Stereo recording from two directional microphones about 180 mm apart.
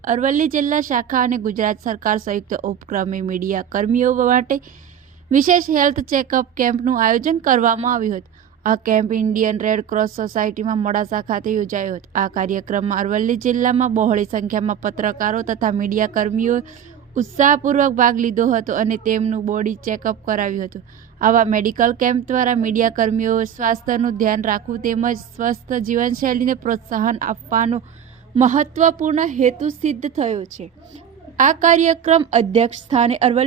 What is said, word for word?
અરવલ્લી જિલ્લા શાખા અને ગુજરાત સરકાર સંયુક્ત ઉપક્રમે મીડિયા કર્મીઓ માટે વિશેષ હેલ્થ ચેકઅપ કેમ્પનું આયોજન કરવામાં આવ્યું હતું। આ કેમ્પ ઇન્ડિયન રેડ ક્રોસ સોસાયટીમાં મોડાસા ખાતે યોજાયો હતો। આ કાર્યક્રમમાં અરવલ્લી જિલ્લામાં બહોળી સંખ્યામાં પત્રકારો તથા મીડિયા કર્મીઓએ ઉત્સાહપૂર્વક ભાગ લીધો હતો અને તેમનું બોડી ચેકઅપ કરાવ્યું હતું। આવા મેડિકલ કેમ્પ દ્વારા મીડિયા કર્મીઓએ સ્વાસ્થ્યનું ધ્યાન રાખવું તેમજ સ્વસ્થ જીવનશૈલીને પ્રોત્સાહન આપવાનો મહત્વપૂર્ણ હેતુ સિદ્ધ થયો છે। આ કાર્યક્રમ અધ્યક્ષ સ્થાને અરવલ્લી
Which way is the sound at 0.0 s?
45° right (ahead or behind).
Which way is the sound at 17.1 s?
45° right (ahead or behind).